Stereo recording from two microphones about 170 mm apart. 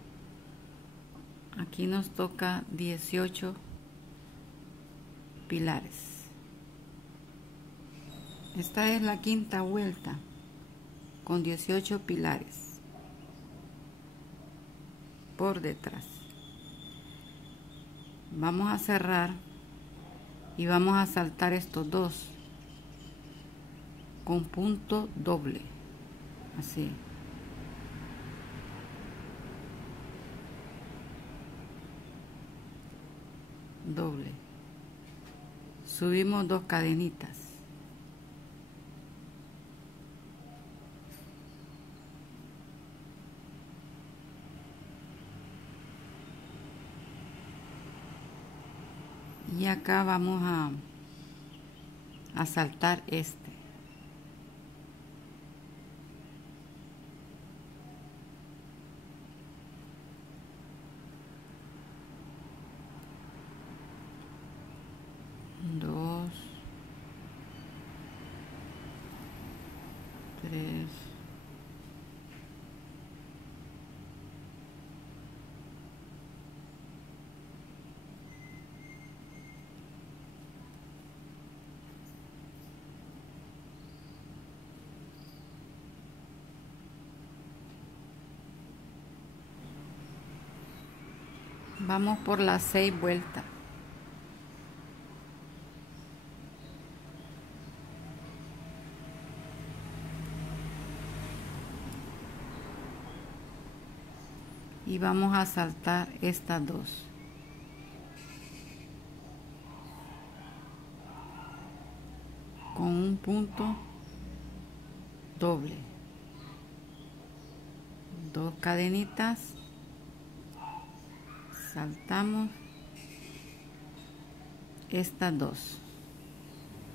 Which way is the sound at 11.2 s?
20° left (ahead or behind).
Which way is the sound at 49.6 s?
20° left (ahead or behind).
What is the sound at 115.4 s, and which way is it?
A woman's voice, 15° left (ahead or behind).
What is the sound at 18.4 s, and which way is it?
Speech, 20° left (ahead or behind).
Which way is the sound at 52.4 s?
20° left (ahead or behind).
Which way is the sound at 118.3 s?
15° left (ahead or behind).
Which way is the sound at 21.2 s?
15° left (ahead or behind).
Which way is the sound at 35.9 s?
15° left (ahead or behind).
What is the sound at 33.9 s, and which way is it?
Speech, 15° left (ahead or behind).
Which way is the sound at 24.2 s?
15° left (ahead or behind).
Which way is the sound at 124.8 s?
20° left (ahead or behind).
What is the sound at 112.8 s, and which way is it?
A woman's voice, 15° left (ahead or behind).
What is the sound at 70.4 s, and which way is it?
Speech, 20° left (ahead or behind).